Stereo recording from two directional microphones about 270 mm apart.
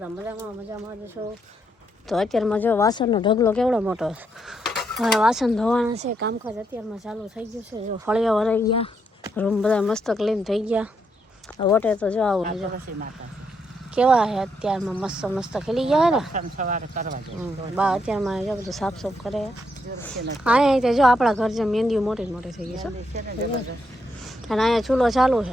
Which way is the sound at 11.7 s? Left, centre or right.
Centre.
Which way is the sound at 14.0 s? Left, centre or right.
Centre.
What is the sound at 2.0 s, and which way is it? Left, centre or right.
Speech, centre.